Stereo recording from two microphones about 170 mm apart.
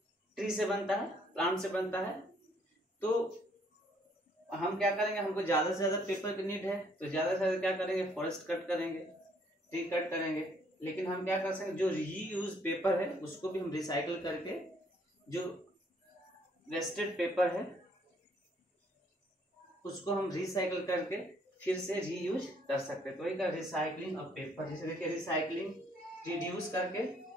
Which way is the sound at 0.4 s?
Centre (ahead or behind).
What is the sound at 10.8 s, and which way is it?
A man's voice, 10° left (ahead or behind).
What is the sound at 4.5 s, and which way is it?
A man's voice, 5° left (ahead or behind).